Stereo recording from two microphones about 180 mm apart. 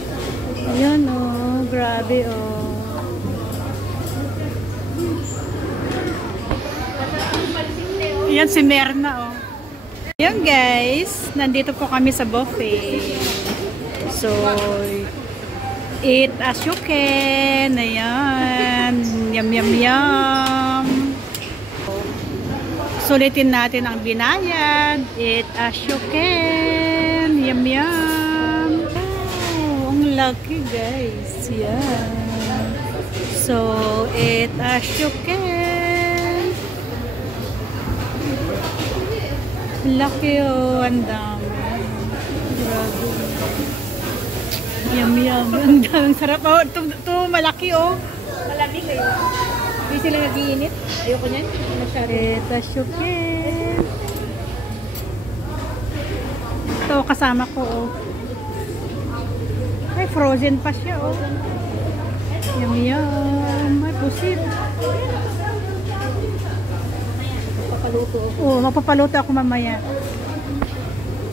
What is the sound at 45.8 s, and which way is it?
Speech, 15° right (ahead or behind).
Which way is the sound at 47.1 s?
5° left (ahead or behind).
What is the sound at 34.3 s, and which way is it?
Speech, 5° right (ahead or behind).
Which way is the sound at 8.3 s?
Centre (ahead or behind).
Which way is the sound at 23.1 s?
Centre (ahead or behind).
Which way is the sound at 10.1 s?
Centre (ahead or behind).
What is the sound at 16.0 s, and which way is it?
Speech, 5° left (ahead or behind).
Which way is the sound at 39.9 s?
Centre (ahead or behind).